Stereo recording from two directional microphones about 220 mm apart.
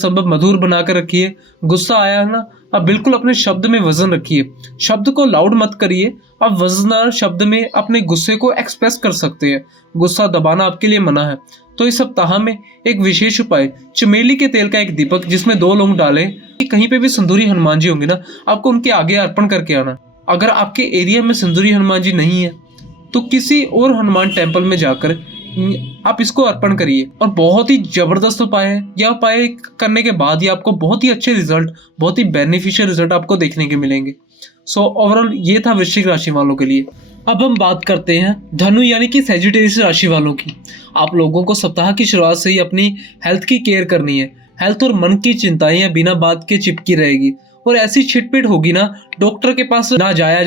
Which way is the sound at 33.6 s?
55° right (ahead or behind).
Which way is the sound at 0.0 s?
55° right (ahead or behind).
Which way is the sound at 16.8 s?
55° right (ahead or behind).